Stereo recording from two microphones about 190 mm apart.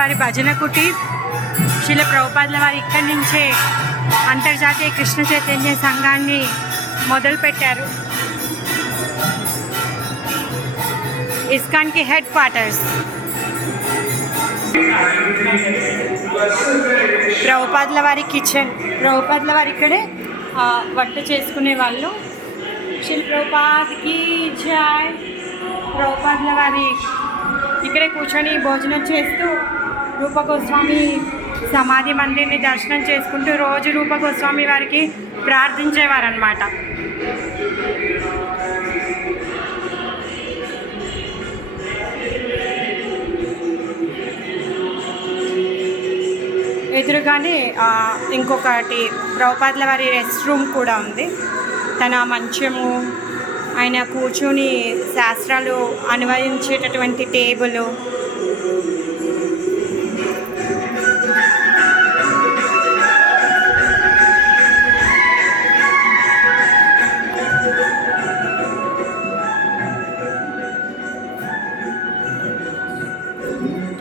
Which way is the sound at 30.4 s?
20° left (ahead or behind).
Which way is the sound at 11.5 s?
Centre (ahead or behind).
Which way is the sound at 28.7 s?
20° left (ahead or behind).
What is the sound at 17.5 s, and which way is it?
Music, centre (ahead or behind).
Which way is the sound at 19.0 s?
20° left (ahead or behind).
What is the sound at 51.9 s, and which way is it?
A woman's voice, 5° right (ahead or behind).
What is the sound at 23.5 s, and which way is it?
Female singing, 25° left (ahead or behind).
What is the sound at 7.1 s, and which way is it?
Music, centre (ahead or behind).